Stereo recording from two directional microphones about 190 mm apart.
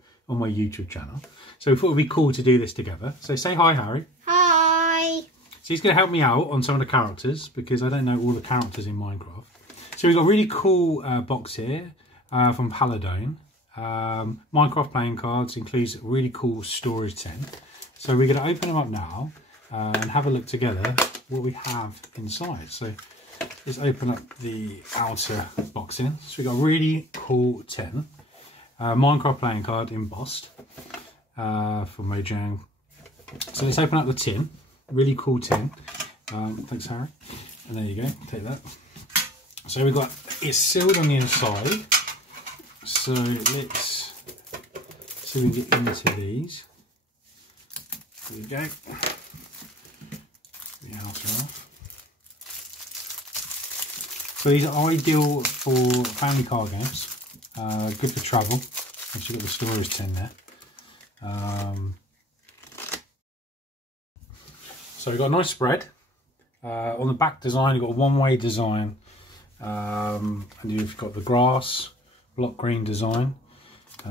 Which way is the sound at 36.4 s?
30° left (ahead or behind).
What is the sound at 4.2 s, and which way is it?
Child singing, 40° right (ahead or behind).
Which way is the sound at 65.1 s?
30° left (ahead or behind).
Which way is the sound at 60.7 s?
25° left (ahead or behind).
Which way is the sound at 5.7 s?
25° left (ahead or behind).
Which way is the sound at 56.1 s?
35° left (ahead or behind).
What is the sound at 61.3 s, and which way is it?
Speech, 15° left (ahead or behind).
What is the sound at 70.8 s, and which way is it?
Speech, 25° left (ahead or behind).